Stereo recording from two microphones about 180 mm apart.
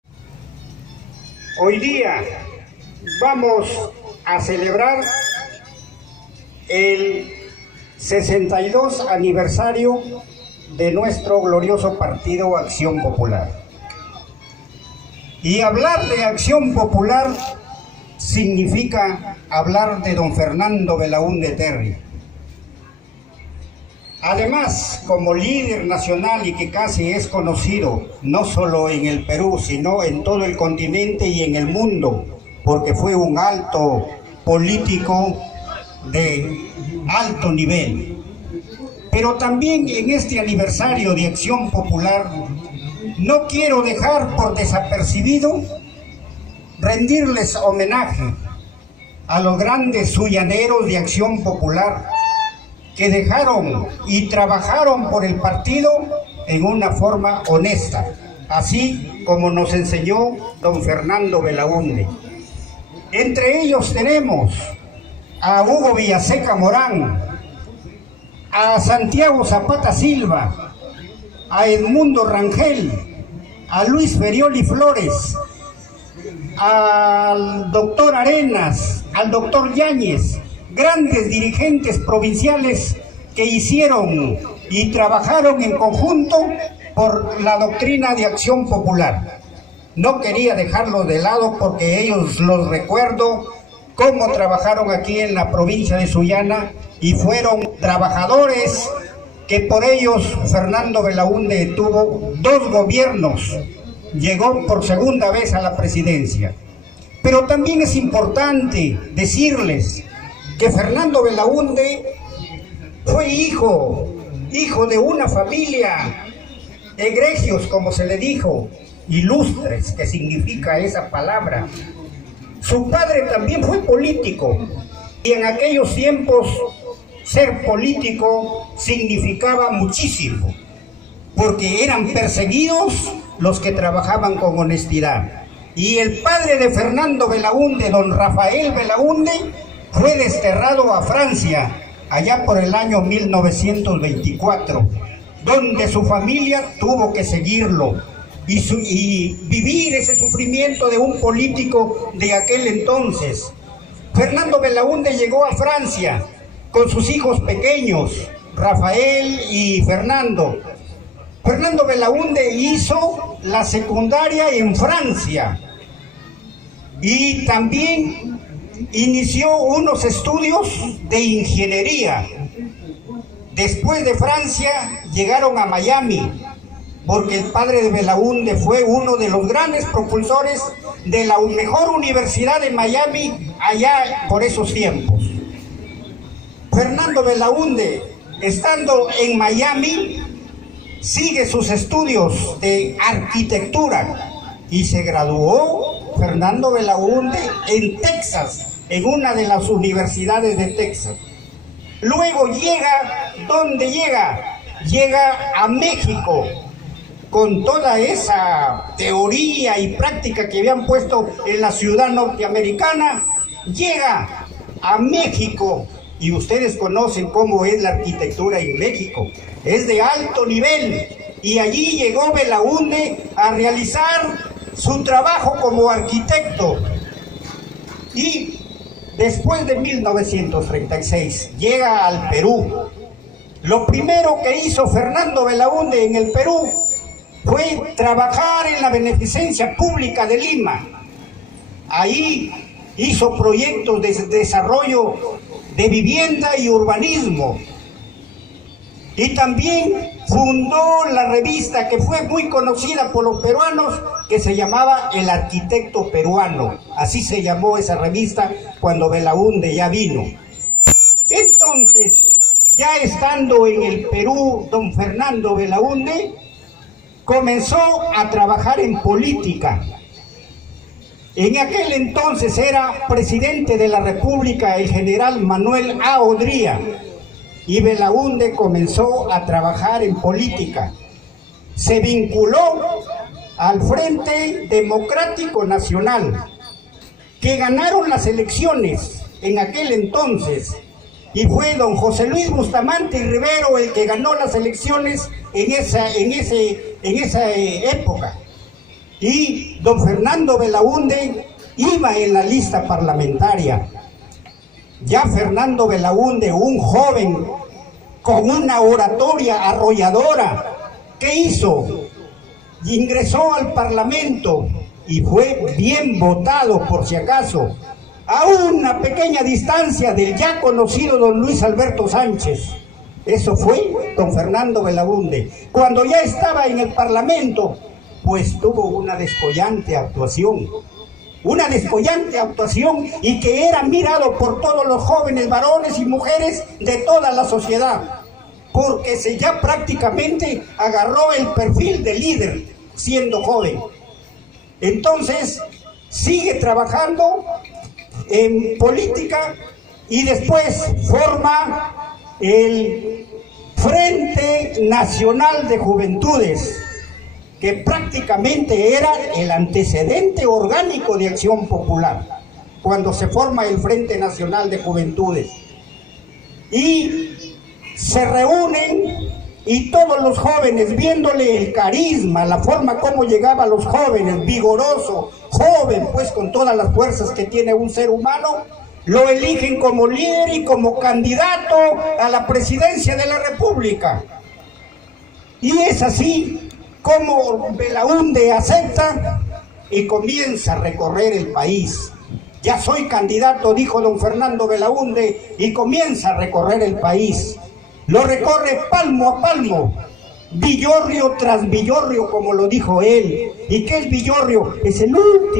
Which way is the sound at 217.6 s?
20° right (ahead or behind).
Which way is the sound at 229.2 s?
25° right (ahead or behind).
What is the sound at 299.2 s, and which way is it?
A man's voice, 20° right (ahead or behind).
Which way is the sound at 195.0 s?
45° right (ahead or behind).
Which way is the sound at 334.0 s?
20° right (ahead or behind).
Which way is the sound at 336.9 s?
20° right (ahead or behind).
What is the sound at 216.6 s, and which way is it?
A man's voice, 45° right (ahead or behind).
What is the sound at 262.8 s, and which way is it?
A man's voice, 25° right (ahead or behind).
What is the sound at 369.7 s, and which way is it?
A man's voice, 25° right (ahead or behind).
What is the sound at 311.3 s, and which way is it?
A man's voice, 20° right (ahead or behind).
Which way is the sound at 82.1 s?
20° right (ahead or behind).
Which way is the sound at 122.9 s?
60° left (ahead or behind).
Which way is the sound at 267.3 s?
20° right (ahead or behind).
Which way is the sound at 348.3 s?
20° right (ahead or behind).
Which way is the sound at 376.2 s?
20° right (ahead or behind).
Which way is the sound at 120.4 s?
55° left (ahead or behind).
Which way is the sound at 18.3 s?
15° left (ahead or behind).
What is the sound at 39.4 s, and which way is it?
A man's voice, 35° left (ahead or behind).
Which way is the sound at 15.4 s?
Centre (ahead or behind).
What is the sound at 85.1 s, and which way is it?
A man's voice, 20° right (ahead or behind).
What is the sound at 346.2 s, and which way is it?
A man's voice, 20° right (ahead or behind).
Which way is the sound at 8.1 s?
50° right (ahead or behind).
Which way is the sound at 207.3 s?
25° right (ahead or behind).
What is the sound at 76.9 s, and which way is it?
Speech, 20° right (ahead or behind).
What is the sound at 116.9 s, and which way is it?
A man's voice, 50° left (ahead or behind).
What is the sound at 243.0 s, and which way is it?
Speech, 25° right (ahead or behind).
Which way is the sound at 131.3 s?
35° left (ahead or behind).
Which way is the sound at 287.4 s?
25° right (ahead or behind).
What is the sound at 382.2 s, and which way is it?
A man's voice, 30° right (ahead or behind).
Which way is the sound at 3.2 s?
50° right (ahead or behind).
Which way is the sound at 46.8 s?
20° left (ahead or behind).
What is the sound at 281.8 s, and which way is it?
A man's voice, 20° right (ahead or behind).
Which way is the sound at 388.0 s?
25° right (ahead or behind).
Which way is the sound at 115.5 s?
50° left (ahead or behind).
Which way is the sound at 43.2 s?
45° left (ahead or behind).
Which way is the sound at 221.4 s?
25° right (ahead or behind).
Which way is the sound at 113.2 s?
45° left (ahead or behind).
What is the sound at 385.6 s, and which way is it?
A man's voice, 20° right (ahead or behind).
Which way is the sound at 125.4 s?
50° left (ahead or behind).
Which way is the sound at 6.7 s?
60° right (ahead or behind).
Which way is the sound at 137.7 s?
15° right (ahead or behind).